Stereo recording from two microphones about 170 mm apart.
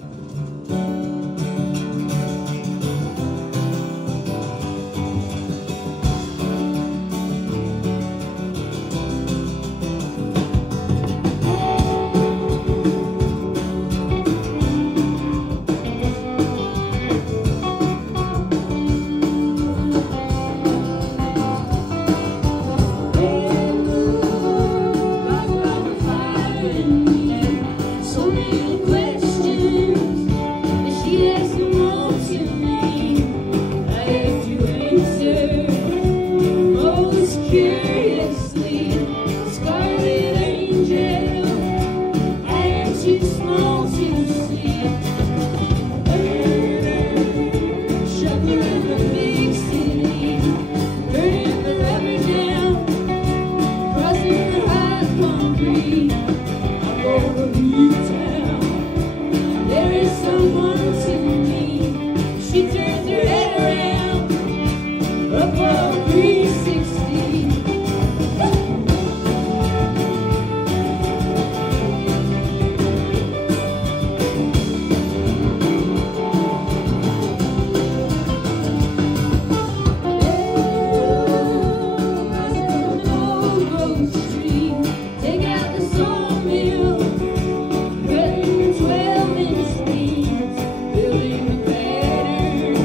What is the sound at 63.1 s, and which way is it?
Music, 40° right (ahead or behind).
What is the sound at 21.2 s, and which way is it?
Music, 30° right (ahead or behind).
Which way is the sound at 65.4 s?
40° right (ahead or behind).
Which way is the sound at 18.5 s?
30° right (ahead or behind).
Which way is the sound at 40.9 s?
45° right (ahead or behind).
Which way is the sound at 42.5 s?
40° right (ahead or behind).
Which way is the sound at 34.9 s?
40° right (ahead or behind).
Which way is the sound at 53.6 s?
40° right (ahead or behind).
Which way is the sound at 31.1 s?
35° right (ahead or behind).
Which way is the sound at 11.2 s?
35° right (ahead or behind).